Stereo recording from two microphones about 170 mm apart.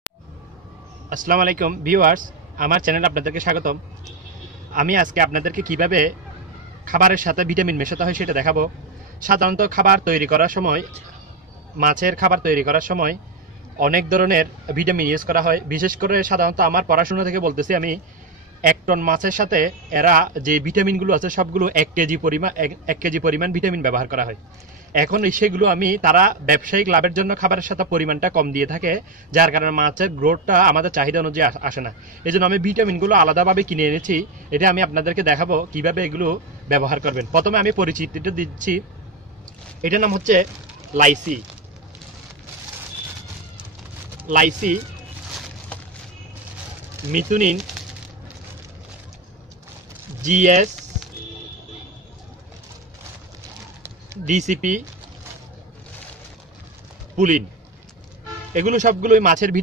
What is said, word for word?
আসসালামু আলাইকুম ভিউয়ার্স, আমার চ্যানেলে আপনাদেরকে স্বাগতম। আমি আজকে আপনাদেরকে কিভাবে খাবারের সাথে ভিটামিন মেশাতে হয় সেটা দেখাবো। সাধারণত খাবার তৈরি করার সময়, মাছের খাবার তৈরি করার সময় অনেক ধরনের ভিটামিন ইউজ করা হয়। বিশেষ করে সাধারণত আমার পড়াশোনা থেকে বলতেছি আমি, এক টন মাছের সাথে এরা যে ভিটামিনগুলো আছে সবগুলো এক কেজি পরিমাণ এক কেজি পরিমাণ ভিটামিন ব্যবহার করা হয়। এখন সেগুলো আমি তারা ব্যবসায়িক লাভের জন্য খাবারের সাথে পরিমাণটা কম দিয়ে থাকে, যার কারণে মাছের গ্রোথটা আমাদের চাহিদা অনুযায়ী আসে না। এই জন্য আমি ভিটামিনগুলো আলাদাভাবে কিনে এনেছি। এটা আমি আপনাদেরকে দেখাবো কিভাবে এগুলো ব্যবহার করবেন। প্রথমে আমি পরিচিতিটা দিচ্ছি। এটার নাম হচ্ছে লাইসি। লাইসি মিথুনিন জিএস ডিসিপি পুলিন, এগুলো সবগুলোই মাছের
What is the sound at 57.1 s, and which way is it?
A man's voice, 50° right (ahead or behind).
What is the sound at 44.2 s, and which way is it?
A man's voice, 50° right (ahead or behind).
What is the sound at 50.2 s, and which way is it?
A man's voice, 45° right (ahead or behind).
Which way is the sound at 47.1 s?
50° right (ahead or behind).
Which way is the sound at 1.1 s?
55° right (ahead or behind).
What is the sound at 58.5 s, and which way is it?
A man's voice, 45° right (ahead or behind).